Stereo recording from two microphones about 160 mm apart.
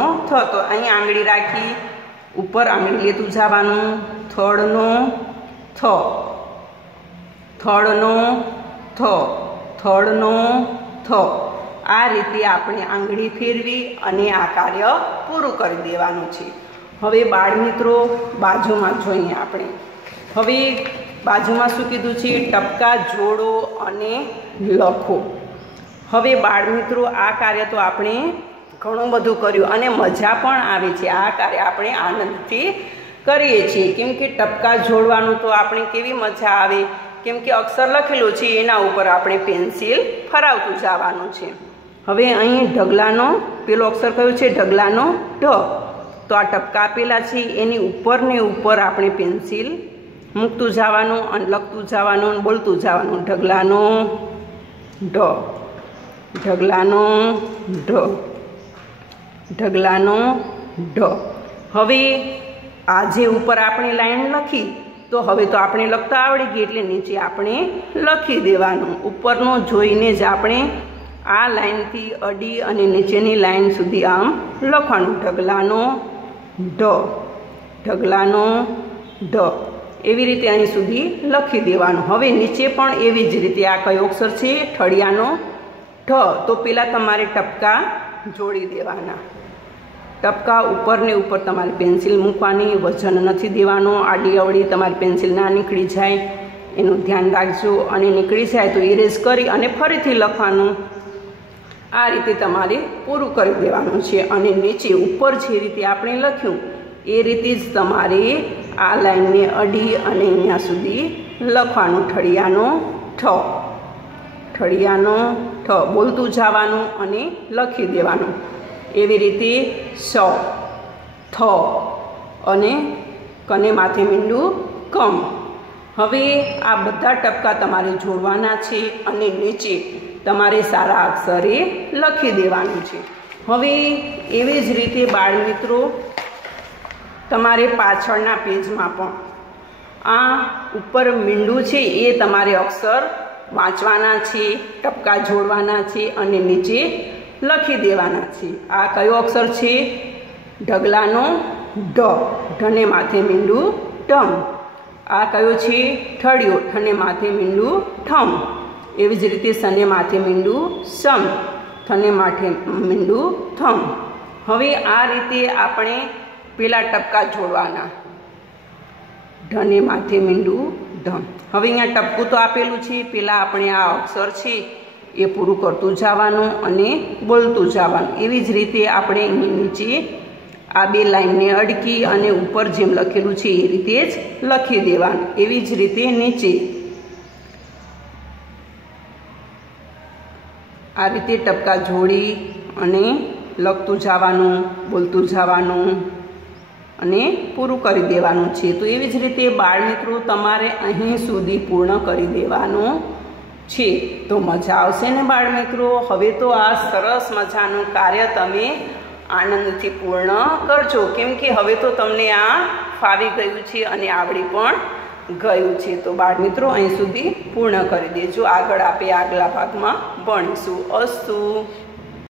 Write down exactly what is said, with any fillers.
थ तो अहीं आंगળી राखी ऊपर आंगળી लेतुं जवानुं थड़नो थ थड़नो थ थड़नो थ आ रीते आपणे आंगળી फेरवी अने आ कार्य पूरुं करी देवानुं छे। हवे बाळमित्रो बाजुमां जोईए आपणे हवे बाजुमां शुं कीधुं छे टपका जोड़ो अने लखो। हवे बाळमित्रो आ कार्य तो आपणे घणुं बधुं कर्युं अने मजा पण आवे छे। आ कार्य आपणे आनंदथी करीए छीए केम के टपका जोड़वानुं तो आपणे केवी मजा आवे केम के अक्षर लखेलुं छे एना उपर आपणे पेन्सिल फरावतुं जवानुं छे। हवे अहीं ढगलानो पेलो अक्षर कयो छे ढगलानो ढ तो आ टपका आपेला छे एनी उपर ने उपर आपणे पेन्सिल मूकतुं जवानुं अने लखतुं जवानुं अने बोलतुं जवानुं ढगलानो ढ ढगलानो ढ ढगलानो ढ। हवे आजे ऊपर आपणे लाइन लखी तो हवे तो आपणे लखता आवड़ी गई एटले नीचे आपणे लखी देवानुं। उपरनो जोईने ज आपणे आ लाइन थी अडी अने नीचेनी लाइन सुधी आम लखवानुं ढगलानो ढ ढगलानो ढ एवी रीते अहीं सुधी लखी देवानुं। हवे नीचे पण एवी ज रीते आ कयो अक्षर छे ठळियानो ठ तो पेला तमारे टपका जोड़ी देवाना। टपका ऊपर ने ऊपर तमारी पेन्सिल मूकवानी वजन नथी देवानो आडी अवड़ी तमारी पेन्सिल ना निकળી जाए एनुं ध्यान राखजो अने निकળી जाए तो इरेज करी अने फरीथी लखवानुं। आ रीते तमारे पूरुं करी देवानुं छे अने नीचे ऊपर जे रीते आपणे लख्युं ए रीते ज तमारे आ लाइन ने अडी अने अहींया सुधी लखवानुं ठळियानो ठ ठळियानो ठ बोलतुं जवानुं अने लखी देवानुं। एवी रीते स थ अने कने माथे मींडुं कम। हवे आ बधा टपका तमारे जोड़वाना छे अने नीचे तमारे सारा अक्षरे लखी देवानुं छे। हवे एवी ज रीते बाळमित्रो तमारे पाछळना पेजमां पण आ उपर मींडुं छे ए तमारे अक्षर वाँचवाना छे टपका जोड़वाना छे अने नीचे लखी देवाना छे। आ कयो अक्षर छे ढगलानो ढ ढने माथे मींडुं टम। आ कयो छे ठळियो ठने माथे मींडुं ठम। एवी ज रीते सने माथे मींडुं सम थने माथे मींडुं थम। हवे आ रीते आपणे पेला टपका जोड़वाना ढने माथे मींडुं धम। हवे अहींया टपकું तो आपेલું છે पेला आपणे आ अक्षर छे ए पूरुं करतुं जवानुं अने बोलतुं जवानुं। एवी ज रीते आपणे अहीं नीचे आ बे लाइन ने अडकी अने ऊपर जेम लखेलुं छे ए रीते ज लखी देवानुं। एवी ज रीते नीचे आ रीते टपका जोड़ी अने लखतुं जवानुं बोलतुं जवानुं अने पूरुं करी देवानुं छे। तो एवी ज रीते बाळमित्रो तमारे अहीं सुधी पूर्ण करी देवानुं छे। तो मजा आवशे ने बाळमित्रो। हवे तो आ सरस मजानुं कार्य तमे आनंदथी पूर्ण करजो केम के हवे तो तमने आ फावी गयुं छे अने आवड़ी पण गयुं छे। तो बाळमित्रो अहीं सुधी पूर्ण करी देजो। आगळ आपे આગલા ભાગમાં ભણીશું। અસ્તુ।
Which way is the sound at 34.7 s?
20° left (ahead or behind).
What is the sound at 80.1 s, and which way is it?
A woman's voice, 15° left (ahead or behind).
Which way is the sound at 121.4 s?
25° left (ahead or behind).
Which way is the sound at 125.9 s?
25° left (ahead or behind).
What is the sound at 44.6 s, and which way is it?
A man's voice, 15° left (ahead or behind).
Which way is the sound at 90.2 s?
20° left (ahead or behind).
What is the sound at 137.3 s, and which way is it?
Speech, 15° left (ahead or behind).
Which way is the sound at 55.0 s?
10° left (ahead or behind).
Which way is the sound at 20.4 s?
25° left (ahead or behind).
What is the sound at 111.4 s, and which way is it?
A woman's voice, 20° left (ahead or behind).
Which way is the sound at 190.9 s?
20° left (ahead or behind).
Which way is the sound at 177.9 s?
20° left (ahead or behind).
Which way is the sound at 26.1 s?
15° left (ahead or behind).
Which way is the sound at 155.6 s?
20° left (ahead or behind).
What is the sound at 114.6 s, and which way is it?
A woman's voice, 20° left (ahead or behind).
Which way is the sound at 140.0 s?
20° left (ahead or behind).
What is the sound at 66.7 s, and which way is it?
A woman's voice, 15° left (ahead or behind).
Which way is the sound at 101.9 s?
25° left (ahead or behind).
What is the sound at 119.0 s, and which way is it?
A woman's voice, 25° left (ahead or behind).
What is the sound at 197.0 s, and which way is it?
A woman's voice, 15° left (ahead or behind).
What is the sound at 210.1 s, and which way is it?
Speech, 20° left (ahead or behind).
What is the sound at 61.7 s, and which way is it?
A man's voice, 10° left (ahead or behind).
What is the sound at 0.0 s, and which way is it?
A woman's voice, 20° left (ahead or behind).